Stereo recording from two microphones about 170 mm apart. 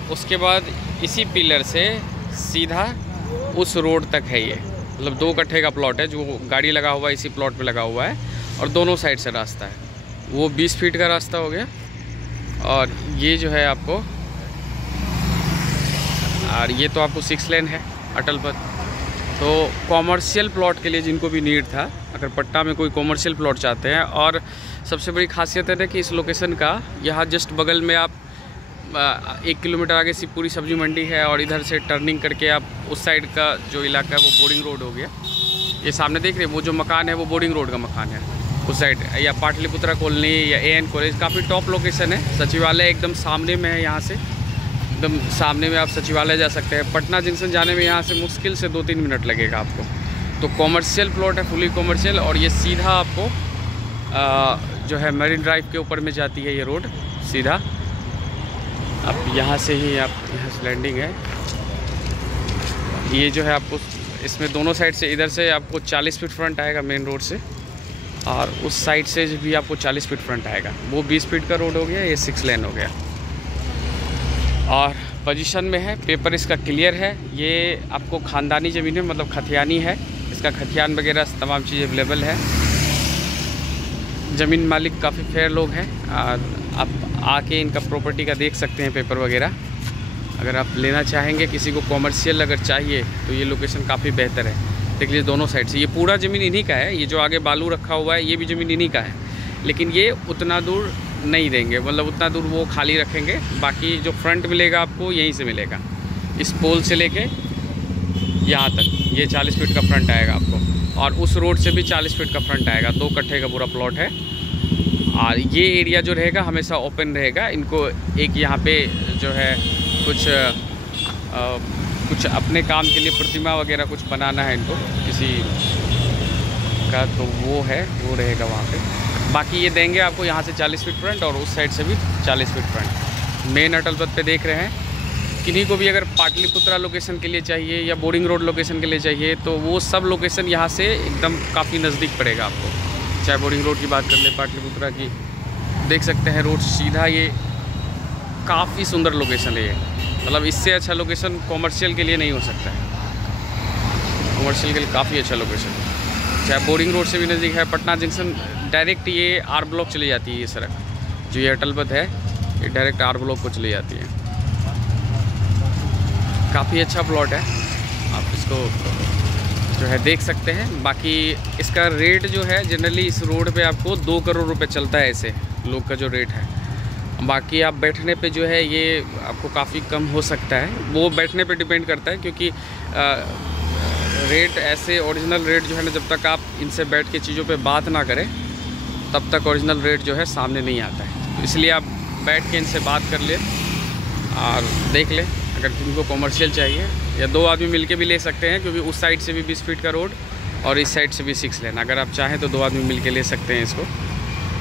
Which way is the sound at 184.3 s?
5° left (ahead or behind).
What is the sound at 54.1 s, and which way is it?
Speech, 30° right (ahead or behind).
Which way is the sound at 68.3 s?
5° right (ahead or behind).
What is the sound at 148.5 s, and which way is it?
Speech, 5° right (ahead or behind).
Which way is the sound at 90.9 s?
5° right (ahead or behind).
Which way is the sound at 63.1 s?
5° right (ahead or behind).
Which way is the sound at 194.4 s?
Centre (ahead or behind).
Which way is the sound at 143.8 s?
15° right (ahead or behind).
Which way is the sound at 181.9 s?
Centre (ahead or behind).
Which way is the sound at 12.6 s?
Centre (ahead or behind).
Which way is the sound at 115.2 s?
Centre (ahead or behind).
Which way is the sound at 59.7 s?
5° right (ahead or behind).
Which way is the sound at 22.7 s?
5° right (ahead or behind).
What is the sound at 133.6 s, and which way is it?
Speech, centre (ahead or behind).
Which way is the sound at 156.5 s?
Centre (ahead or behind).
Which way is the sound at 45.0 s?
Centre (ahead or behind).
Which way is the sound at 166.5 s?
5° left (ahead or behind).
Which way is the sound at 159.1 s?
Centre (ahead or behind).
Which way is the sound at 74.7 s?
Centre (ahead or behind).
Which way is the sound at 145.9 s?
15° right (ahead or behind).